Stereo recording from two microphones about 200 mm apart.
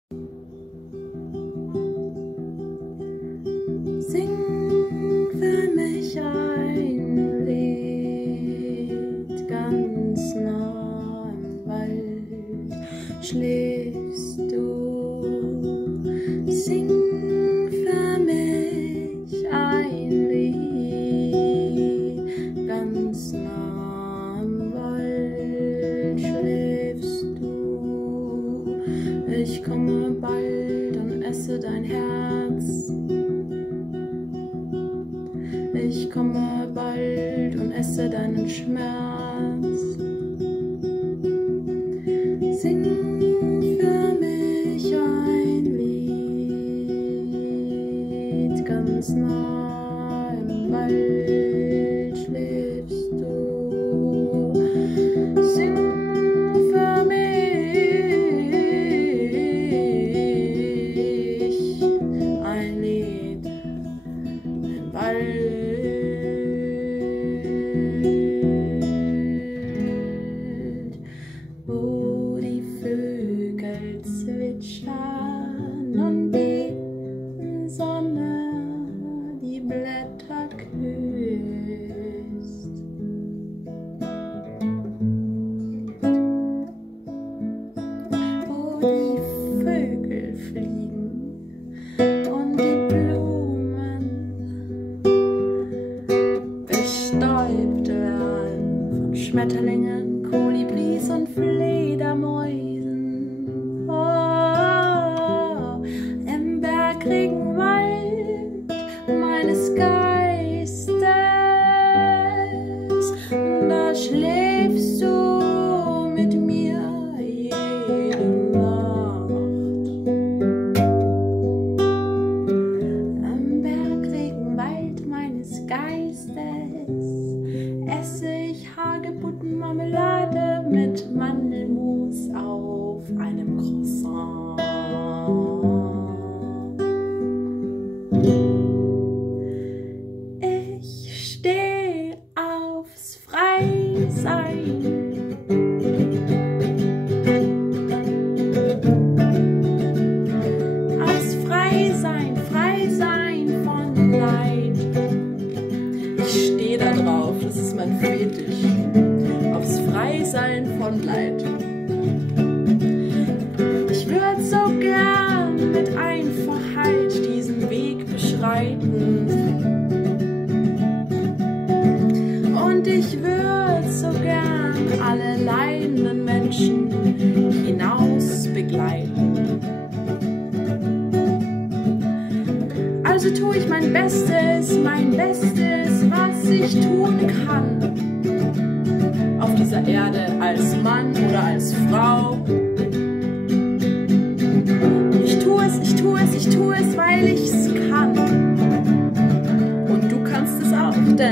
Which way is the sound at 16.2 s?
Centre (ahead or behind).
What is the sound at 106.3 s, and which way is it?
Music, centre (ahead or behind).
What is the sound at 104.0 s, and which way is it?
Music, centre (ahead or behind).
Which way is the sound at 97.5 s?
Centre (ahead or behind).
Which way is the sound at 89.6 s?
Centre (ahead or behind).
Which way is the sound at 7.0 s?
Centre (ahead or behind).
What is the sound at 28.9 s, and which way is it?
Music, 5° right (ahead or behind).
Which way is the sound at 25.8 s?
Centre (ahead or behind).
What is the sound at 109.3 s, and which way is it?
Music, centre (ahead or behind).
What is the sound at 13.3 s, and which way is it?
Music, centre (ahead or behind).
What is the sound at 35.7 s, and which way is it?
Music, 5° right (ahead or behind).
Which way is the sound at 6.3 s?
45° left (ahead or behind).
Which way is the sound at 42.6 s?
Centre (ahead or behind).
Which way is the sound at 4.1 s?
Centre (ahead or behind).